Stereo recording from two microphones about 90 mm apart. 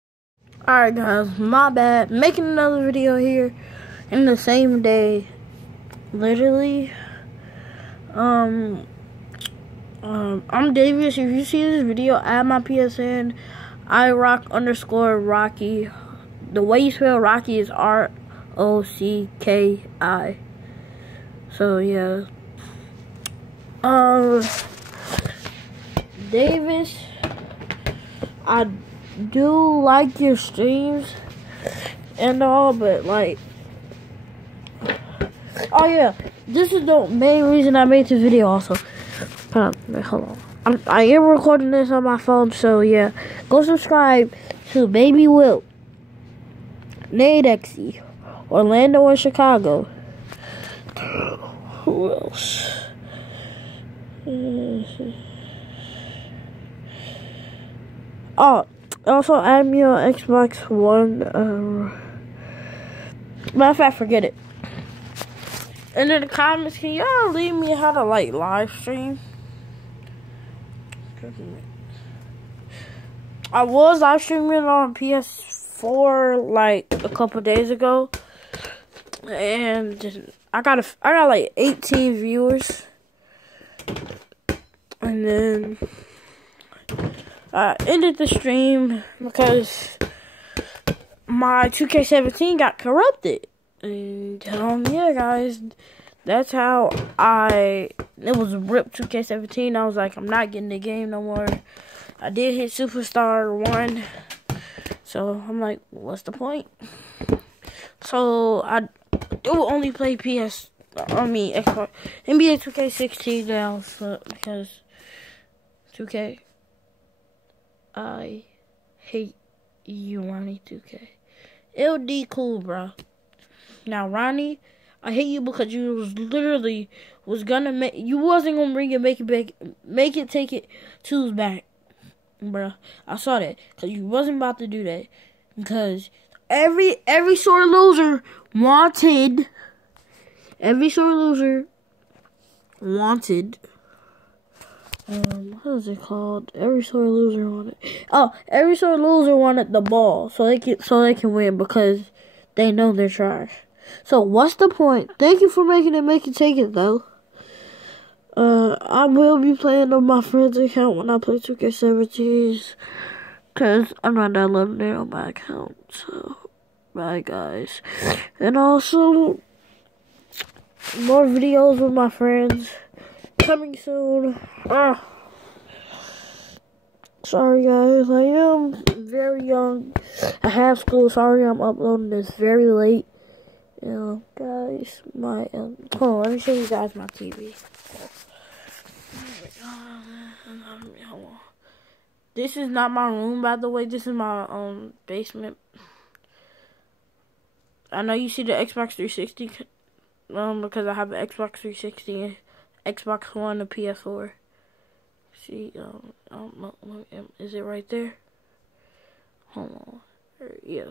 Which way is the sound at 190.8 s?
20° right (ahead or behind).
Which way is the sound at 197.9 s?
25° right (ahead or behind).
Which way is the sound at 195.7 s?
5° right (ahead or behind).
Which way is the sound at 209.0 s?
15° right (ahead or behind).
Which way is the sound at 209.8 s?
30° right (ahead or behind).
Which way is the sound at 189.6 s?
Centre (ahead or behind).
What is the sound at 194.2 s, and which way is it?
Speech, 25° right (ahead or behind).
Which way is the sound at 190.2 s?
15° right (ahead or behind).